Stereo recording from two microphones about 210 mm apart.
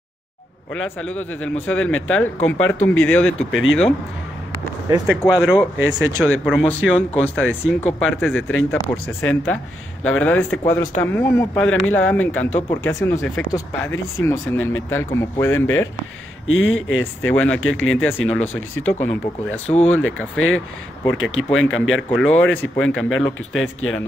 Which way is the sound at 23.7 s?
70° left (ahead or behind).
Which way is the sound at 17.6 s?
70° left (ahead or behind).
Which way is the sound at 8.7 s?
10° left (ahead or behind).